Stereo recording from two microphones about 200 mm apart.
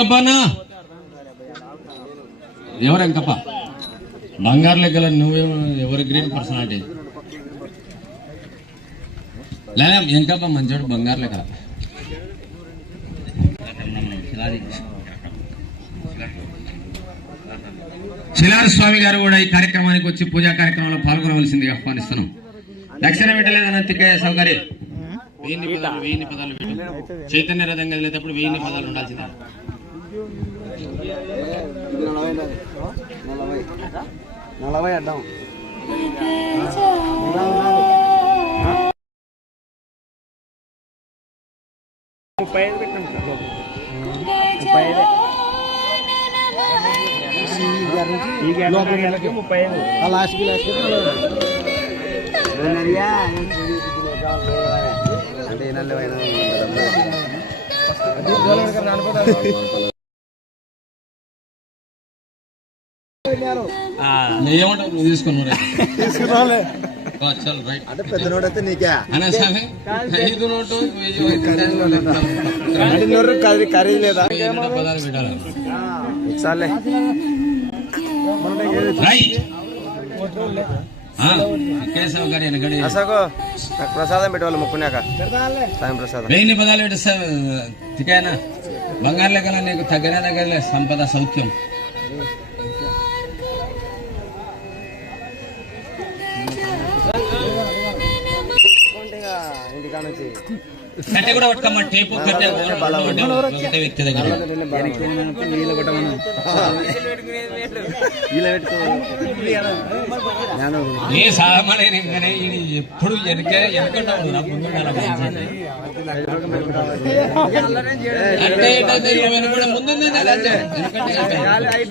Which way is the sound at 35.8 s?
25° left (ahead or behind).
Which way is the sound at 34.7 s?
25° right (ahead or behind).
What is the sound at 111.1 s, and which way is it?
Speech, 45° left (ahead or behind).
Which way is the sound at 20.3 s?
55° left (ahead or behind).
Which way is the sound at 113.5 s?
55° left (ahead or behind).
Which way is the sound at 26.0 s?
40° left (ahead or behind).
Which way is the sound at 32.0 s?
30° right (ahead or behind).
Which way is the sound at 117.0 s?
25° left (ahead or behind).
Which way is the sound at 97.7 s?
50° left (ahead or behind).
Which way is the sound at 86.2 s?
55° left (ahead or behind).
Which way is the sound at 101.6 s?
55° left (ahead or behind).